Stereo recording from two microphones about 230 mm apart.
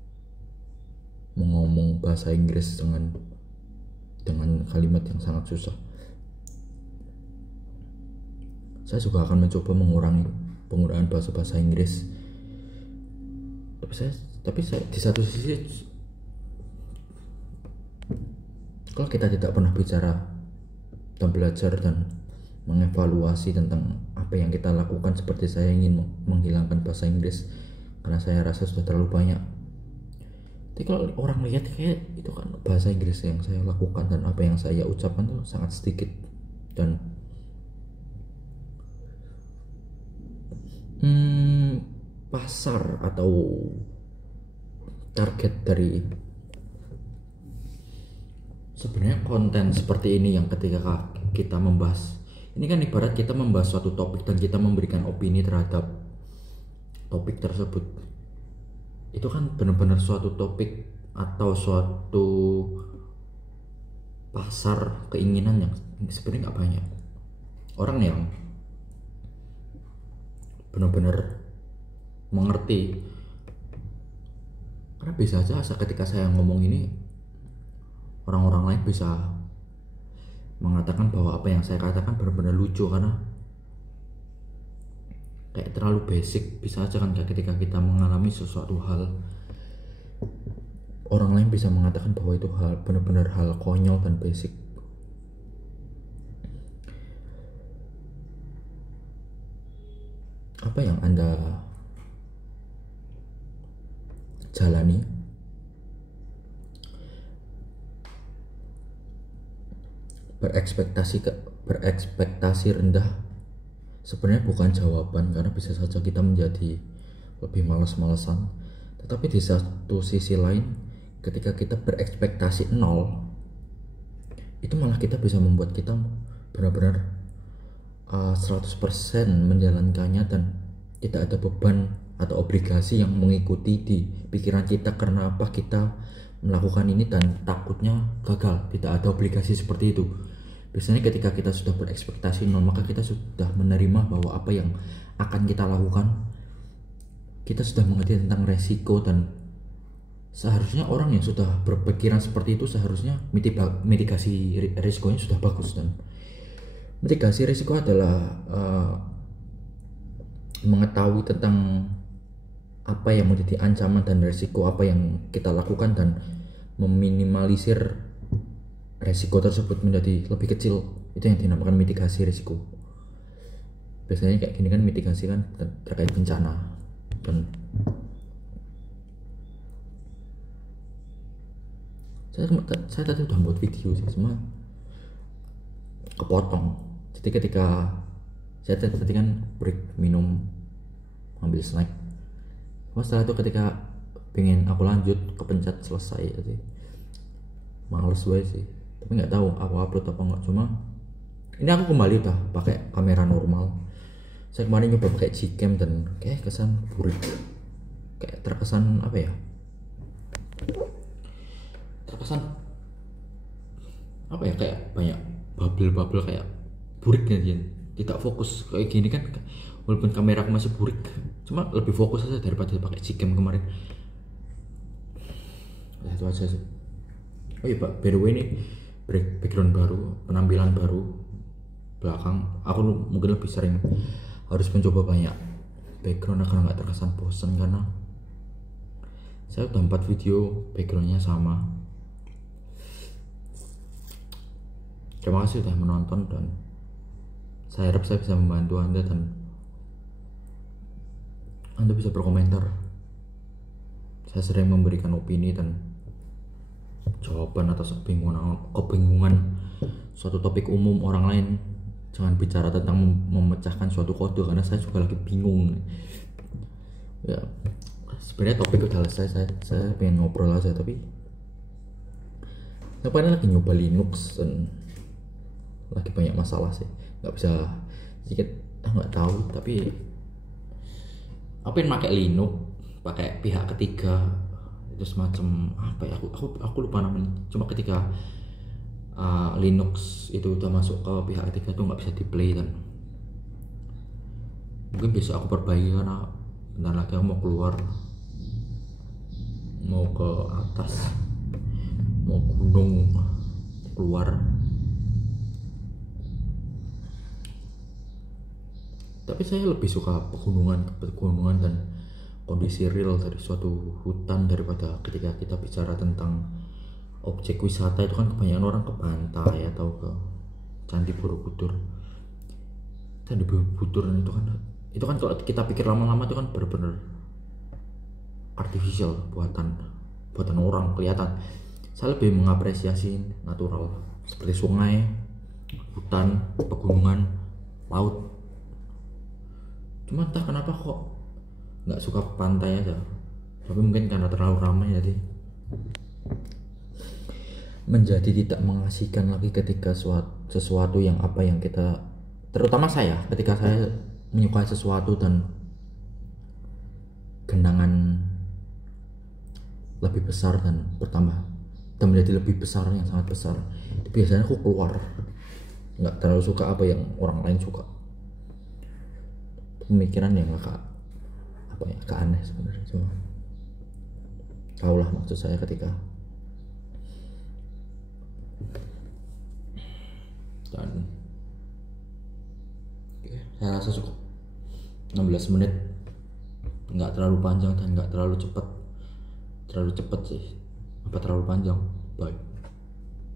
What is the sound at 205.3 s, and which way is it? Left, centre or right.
A man's voice, right.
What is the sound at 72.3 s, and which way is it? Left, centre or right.
A man's voice, centre.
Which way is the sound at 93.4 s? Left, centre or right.
Centre.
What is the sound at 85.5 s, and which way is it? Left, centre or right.
A man's voice, centre.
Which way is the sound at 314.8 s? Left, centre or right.
Centre.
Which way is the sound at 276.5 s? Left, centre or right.
Centre.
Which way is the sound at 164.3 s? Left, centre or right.
Right.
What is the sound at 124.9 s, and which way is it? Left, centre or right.
Speech, centre.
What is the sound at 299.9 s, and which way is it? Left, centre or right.
Speech, centre.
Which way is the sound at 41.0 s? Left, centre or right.
Centre.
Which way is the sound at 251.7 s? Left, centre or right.
Centre.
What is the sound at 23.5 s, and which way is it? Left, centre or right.
Speech, centre.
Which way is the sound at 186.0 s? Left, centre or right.
Centre.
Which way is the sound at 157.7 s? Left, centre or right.
Centre.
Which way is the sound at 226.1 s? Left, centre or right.
Centre.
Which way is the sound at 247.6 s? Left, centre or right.
Centre.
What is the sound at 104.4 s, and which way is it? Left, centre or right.
Speech, centre.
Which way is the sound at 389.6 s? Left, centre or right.
Centre.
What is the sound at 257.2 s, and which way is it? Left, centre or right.
Speech, centre.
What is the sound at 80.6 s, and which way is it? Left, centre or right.
A man's voice, centre.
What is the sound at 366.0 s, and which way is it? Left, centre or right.
Speech, centre.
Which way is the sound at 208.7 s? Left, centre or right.
Centre.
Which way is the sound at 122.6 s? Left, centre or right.
Right.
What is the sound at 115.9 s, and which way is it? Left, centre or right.
Speech, centre.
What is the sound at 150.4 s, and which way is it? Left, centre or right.
Speech, centre.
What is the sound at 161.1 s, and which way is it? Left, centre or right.
Speech, centre.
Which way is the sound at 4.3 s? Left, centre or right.
Right.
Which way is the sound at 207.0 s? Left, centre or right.
Right.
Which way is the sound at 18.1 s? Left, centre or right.
Right.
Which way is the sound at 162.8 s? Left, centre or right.
Centre.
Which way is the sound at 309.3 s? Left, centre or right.
Centre.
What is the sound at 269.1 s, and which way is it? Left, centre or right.
Speech, centre.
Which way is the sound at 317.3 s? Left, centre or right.
Centre.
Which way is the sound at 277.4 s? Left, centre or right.
Right.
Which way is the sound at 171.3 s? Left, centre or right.
Centre.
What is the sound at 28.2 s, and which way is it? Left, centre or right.
Speech, centre.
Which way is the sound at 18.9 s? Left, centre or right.
Centre.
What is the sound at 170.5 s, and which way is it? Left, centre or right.
Speech, right.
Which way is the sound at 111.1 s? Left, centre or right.
Centre.